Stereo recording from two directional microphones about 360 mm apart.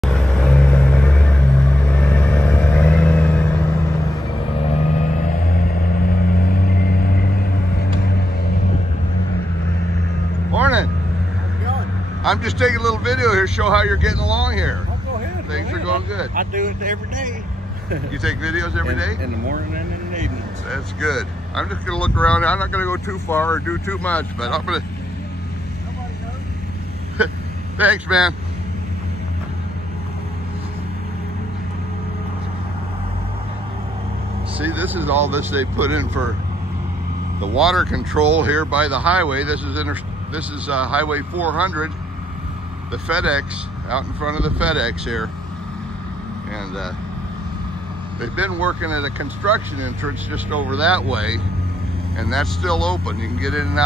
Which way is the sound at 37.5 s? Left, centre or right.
Centre.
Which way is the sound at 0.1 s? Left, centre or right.
Centre.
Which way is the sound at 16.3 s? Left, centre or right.
Right.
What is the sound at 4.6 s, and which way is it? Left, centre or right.
Vehicle, centre.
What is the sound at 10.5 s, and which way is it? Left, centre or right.
Vehicle, centre.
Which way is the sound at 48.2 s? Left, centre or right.
Centre.